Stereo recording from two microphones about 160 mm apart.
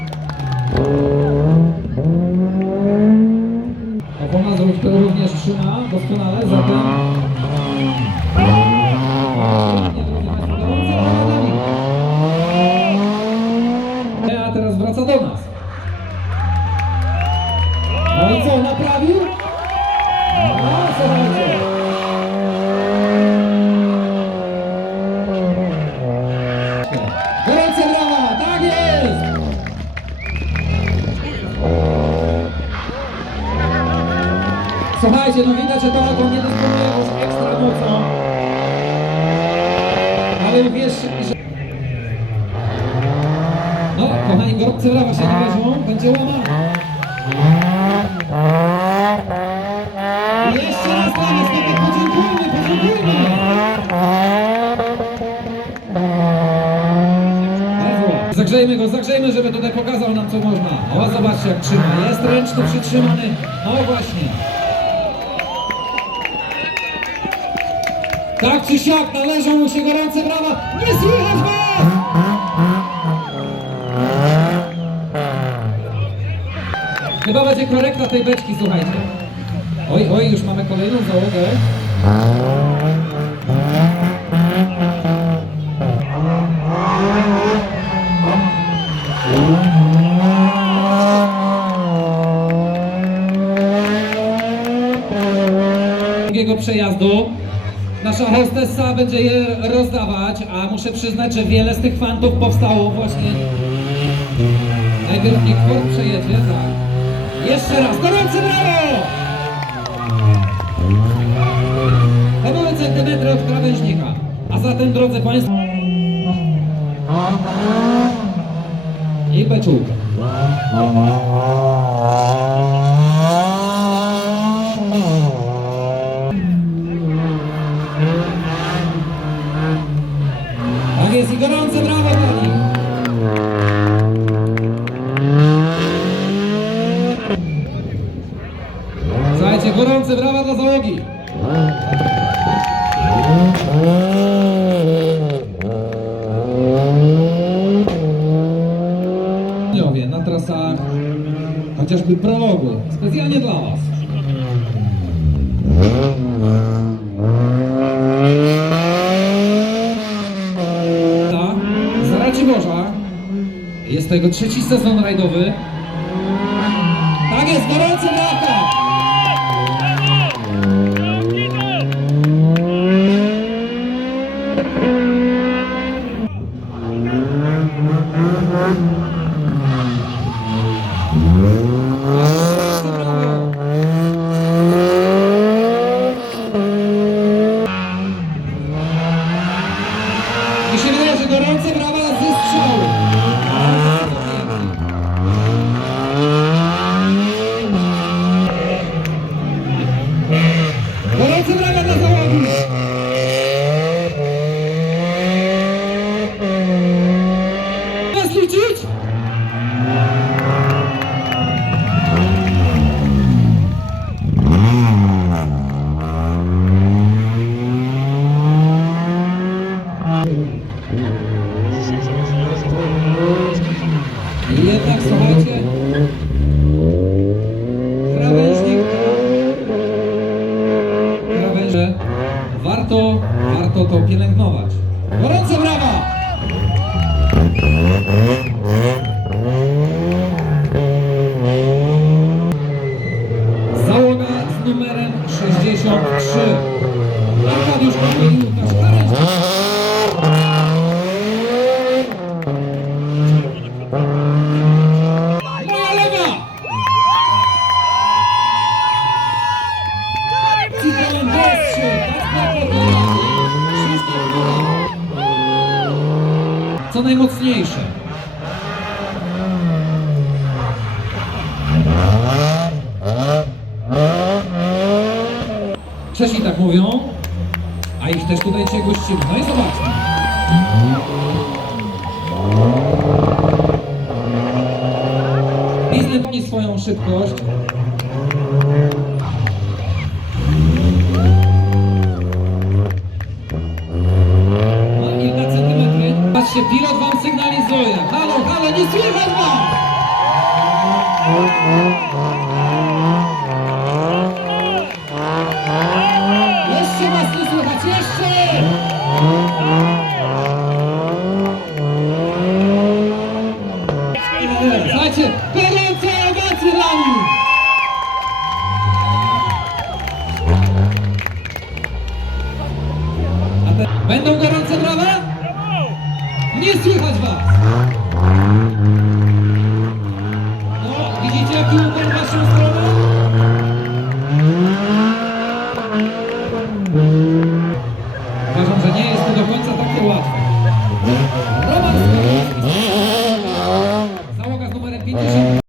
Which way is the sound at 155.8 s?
40° right (ahead or behind).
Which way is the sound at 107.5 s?
40° right (ahead or behind).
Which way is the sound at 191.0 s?
45° right (ahead or behind).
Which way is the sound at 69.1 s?
50° right (ahead or behind).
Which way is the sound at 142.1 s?
35° right (ahead or behind).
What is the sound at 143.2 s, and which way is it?
Music, 40° right (ahead or behind).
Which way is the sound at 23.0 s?
10° right (ahead or behind).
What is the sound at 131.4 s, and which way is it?
Music, 45° right (ahead or behind).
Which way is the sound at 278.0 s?
40° right (ahead or behind).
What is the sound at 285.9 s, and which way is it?
Speech, 40° right (ahead or behind).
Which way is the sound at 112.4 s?
40° right (ahead or behind).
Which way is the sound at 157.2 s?
5° right (ahead or behind).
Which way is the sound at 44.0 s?
45° right (ahead or behind).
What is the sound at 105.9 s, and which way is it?
Speech, 35° right (ahead or behind).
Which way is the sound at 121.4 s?
30° right (ahead or behind).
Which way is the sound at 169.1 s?
40° right (ahead or behind).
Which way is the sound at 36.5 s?
10° right (ahead or behind).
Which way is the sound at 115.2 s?
45° right (ahead or behind).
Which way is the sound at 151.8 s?
45° right (ahead or behind).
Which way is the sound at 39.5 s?
10° right (ahead or behind).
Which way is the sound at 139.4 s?
35° right (ahead or behind).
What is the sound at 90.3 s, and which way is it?
Vehicle, 35° right (ahead or behind).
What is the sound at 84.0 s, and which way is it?
Vehicle, 45° right (ahead or behind).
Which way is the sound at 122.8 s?
Centre (ahead or behind).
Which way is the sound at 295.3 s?
45° right (ahead or behind).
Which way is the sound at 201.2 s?
45° right (ahead or behind).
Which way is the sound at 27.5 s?
55° right (ahead or behind).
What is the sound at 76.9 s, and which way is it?
A man's voice, 35° right (ahead or behind).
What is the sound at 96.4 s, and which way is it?
A woman's voice, 40° right (ahead or behind).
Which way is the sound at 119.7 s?
50° right (ahead or behind).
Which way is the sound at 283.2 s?
10° right (ahead or behind).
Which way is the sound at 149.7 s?
45° right (ahead or behind).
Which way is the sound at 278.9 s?
55° right (ahead or behind).